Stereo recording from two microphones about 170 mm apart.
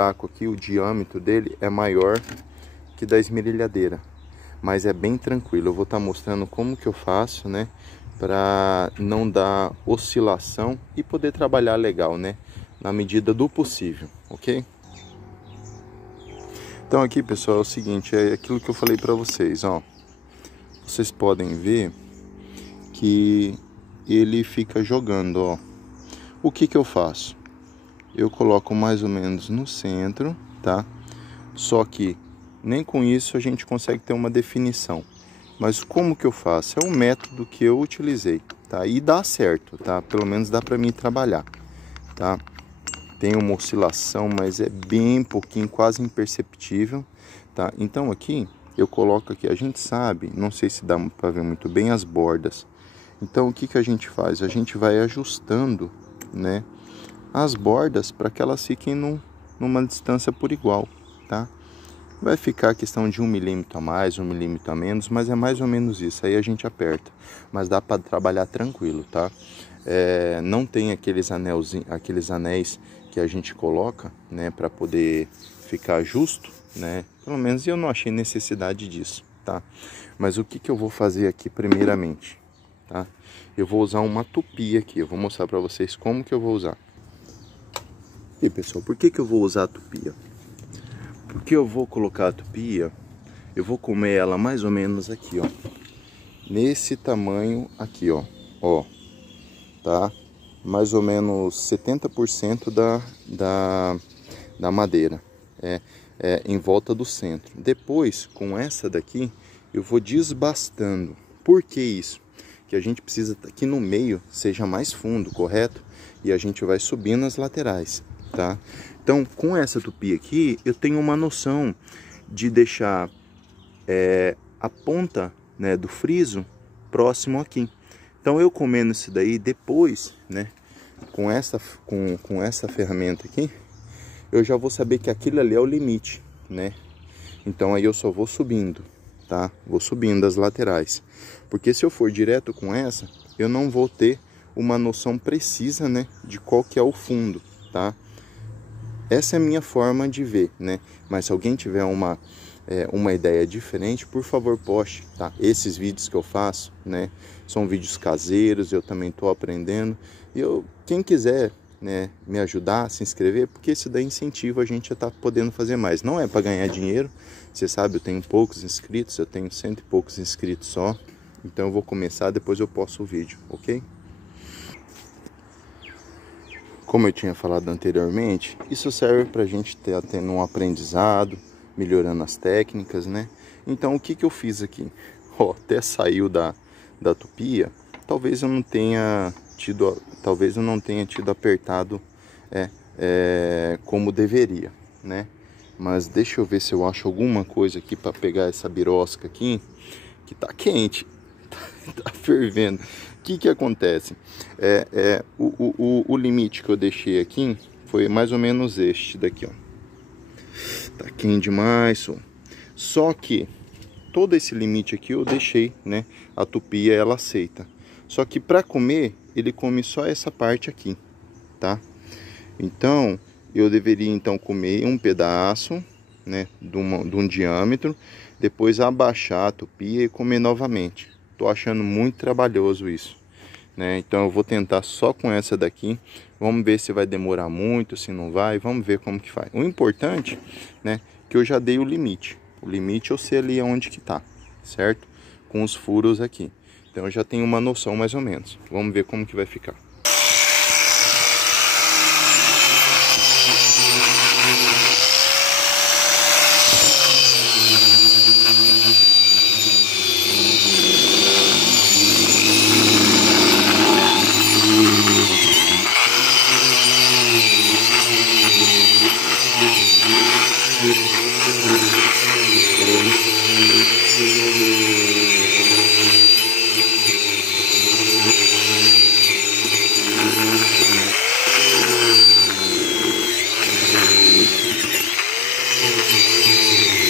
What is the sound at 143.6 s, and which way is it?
Speech, 5° left (ahead or behind).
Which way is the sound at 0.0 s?
15° right (ahead or behind).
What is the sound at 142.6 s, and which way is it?
Speech, centre (ahead or behind).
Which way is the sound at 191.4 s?
10° right (ahead or behind).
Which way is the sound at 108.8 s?
10° left (ahead or behind).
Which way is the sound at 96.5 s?
5° right (ahead or behind).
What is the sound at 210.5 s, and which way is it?
Speech, 20° right (ahead or behind).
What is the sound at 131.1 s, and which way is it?
Speech, 15° right (ahead or behind).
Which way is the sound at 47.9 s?
10° left (ahead or behind).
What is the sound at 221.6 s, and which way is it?
Speech, 10° right (ahead or behind).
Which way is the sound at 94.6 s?
15° right (ahead or behind).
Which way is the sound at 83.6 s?
5° left (ahead or behind).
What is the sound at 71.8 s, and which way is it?
Speech, 5° left (ahead or behind).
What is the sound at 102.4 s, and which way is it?
Speech, 15° right (ahead or behind).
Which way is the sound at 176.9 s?
15° right (ahead or behind).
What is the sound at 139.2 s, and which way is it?
Speech, 5° left (ahead or behind).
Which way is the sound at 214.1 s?
5° right (ahead or behind).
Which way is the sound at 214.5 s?
15° right (ahead or behind).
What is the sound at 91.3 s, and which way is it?
Speech, 10° left (ahead or behind).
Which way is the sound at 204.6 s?
15° right (ahead or behind).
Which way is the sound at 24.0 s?
Centre (ahead or behind).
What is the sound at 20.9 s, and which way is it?
Speech, 10° left (ahead or behind).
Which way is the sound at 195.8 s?
10° left (ahead or behind).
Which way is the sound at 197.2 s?
10° right (ahead or behind).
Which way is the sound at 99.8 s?
25° right (ahead or behind).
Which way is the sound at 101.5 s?
35° right (ahead or behind).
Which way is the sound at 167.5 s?
Centre (ahead or behind).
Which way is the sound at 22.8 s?
10° left (ahead or behind).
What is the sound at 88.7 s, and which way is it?
Speech, 15° right (ahead or behind).